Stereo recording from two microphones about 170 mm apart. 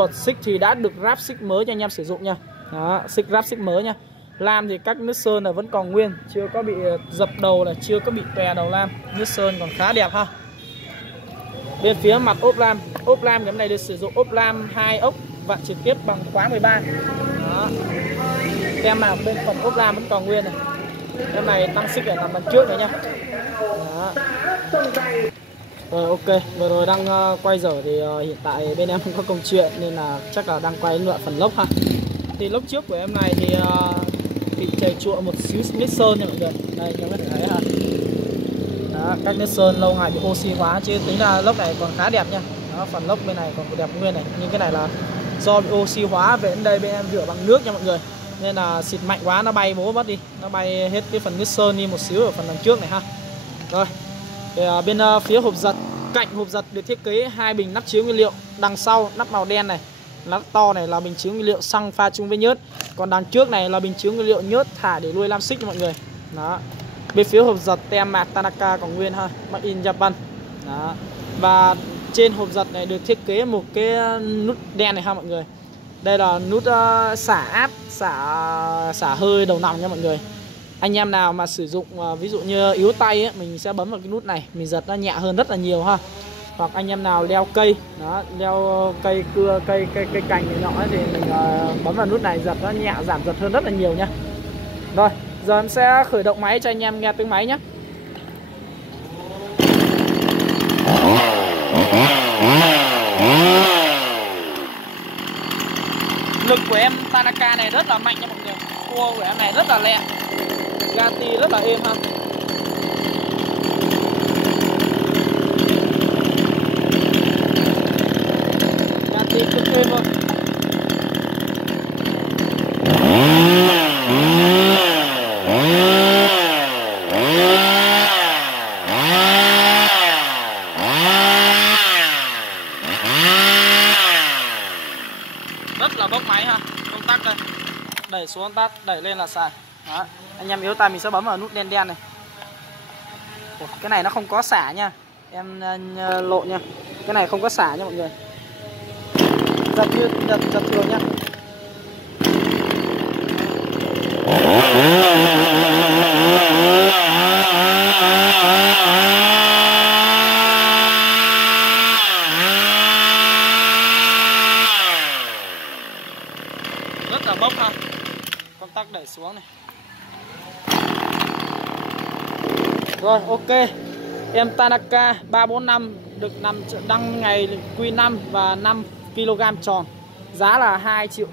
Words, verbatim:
Xích thì đã được ráp xích mới cho anh em sử dụng nha. Đó, xích ráp xích mới nha. Lam thì các nước sơn là vẫn còn nguyên, chưa có bị dập đầu, là chưa có bị tè đầu lam. Nước sơn còn khá đẹp ha. Bên phía mặt ốp lam, ốp lam cái này được sử dụng ốp lam hai ốc vặn trực tiếp bằng khóa mười ba. Đó. Tem màu bên phần ốp lam vẫn còn nguyên này. Em này tăng xích ở nằm đằng trước này nha. Đó. Rồi ok, vừa rồi đang uh, quay dở thì uh, hiện tại bên em không có công chuyện nên là chắc là đang quay đoạn phần lốc ha. Thì lốc trước của em này thì uh, bị chảy chụa một xíu nếp sơn nha mọi người. Đây các bạn thấy ha. Đó, cách nếp sơn lâu ngày bị oxy hóa chứ tính là lốc này còn khá đẹp nha. Đó, phần lốc bên này còn đẹp nguyên này, nhưng cái này là do bị oxy hóa về đến đây bên em rửa bằng nước nha mọi người. Nên là xịt mạnh quá nó bay bố mất đi, nó bay hết cái phần nếp sơn đi một xíu ở phần đằng trước này ha. Rồi. Thì uh, bên uh, phía hộp giật, cạnh hộp giật được thiết kế hai bình nắp chứa nguyên liệu. Đằng sau nắp màu đen này, nắp to này là bình chứa nguyên liệu xăng pha chung với nhớt. Còn đằng trước này là bình chứa nguyên liệu nhớt thả để nuôi lam xích nha mọi người. Đó. Bên phía hộp giật tem mạc Tanaka còn nguyên ha, made in Japan. Đó. Và trên hộp giật này được thiết kế một cái nút đen này ha mọi người. Đây là nút uh, xả áp, xả xả hơi đầu nòng nha mọi người. Anh em nào mà sử dụng uh, ví dụ như yếu tay ấy, mình sẽ bấm vào cái nút này, mình giật nó nhẹ hơn rất là nhiều ha. Hoặc anh em nào leo cây, đó, leo cây cưa, cây cây cây cành này nọ ấy, thì mình uh, bấm vào nút này giật nó nhẹ, giảm giật hơn rất là nhiều nha. Rồi, giờ em sẽ khởi động máy cho anh em nghe tiếng máy nhé. Lực của em Tanaka này rất là mạnh nha mọi người. Cua của em này rất là lẹ, gati rất là êm ha. Gati cực êm luôn. Rất là bốc máy ha. Công tắc đây, đẩy xuống công tắc, đẩy lên là xài. Đó. Anh em yếu tay mình sẽ bấm vào nút đen đen này. Ủa, cái này nó không có xả nha, em uh, lộ nha. Cái này không có xả nha mọi người. Giật như giật, giật thường nha. Rất là bốc ha. Công tắc đẩy xuống này. Rồi ok, em Tanaka ba bốn năm được nằm đăng ngày Q năm và năm ki lô gam tròn. Giá là hai triệu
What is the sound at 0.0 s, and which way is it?
Speech, 25° right (ahead or behind).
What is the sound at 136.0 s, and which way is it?
Speech, 35° right (ahead or behind).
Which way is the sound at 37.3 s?
35° right (ahead or behind).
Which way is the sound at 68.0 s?
25° right (ahead or behind).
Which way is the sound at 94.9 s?
20° right (ahead or behind).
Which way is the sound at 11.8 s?
30° right (ahead or behind).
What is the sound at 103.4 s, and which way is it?
Chainsaw, 5° right (ahead or behind).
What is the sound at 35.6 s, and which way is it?
Speech, 35° right (ahead or behind).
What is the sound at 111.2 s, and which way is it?
Speech, 35° right (ahead or behind).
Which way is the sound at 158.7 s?
5° right (ahead or behind).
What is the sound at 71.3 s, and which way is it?
Speech, 30° right (ahead or behind).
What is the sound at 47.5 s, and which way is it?
Speech, 30° right (ahead or behind).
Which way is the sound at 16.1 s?
55° right (ahead or behind).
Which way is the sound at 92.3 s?
10° right (ahead or behind).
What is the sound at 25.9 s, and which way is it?
Speech, 30° right (ahead or behind).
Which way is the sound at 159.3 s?
Centre (ahead or behind).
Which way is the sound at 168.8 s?
40° right (ahead or behind).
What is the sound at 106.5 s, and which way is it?
Speech, 40° right (ahead or behind).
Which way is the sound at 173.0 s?
35° right (ahead or behind).